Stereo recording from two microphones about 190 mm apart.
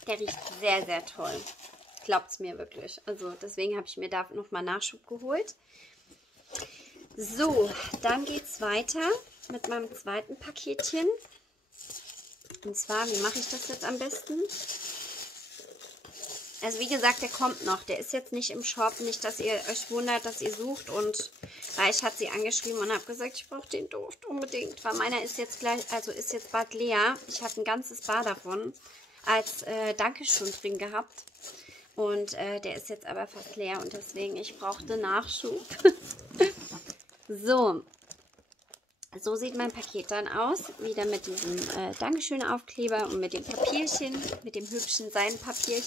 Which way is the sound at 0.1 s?
5° right (ahead or behind).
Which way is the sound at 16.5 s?
Centre (ahead or behind).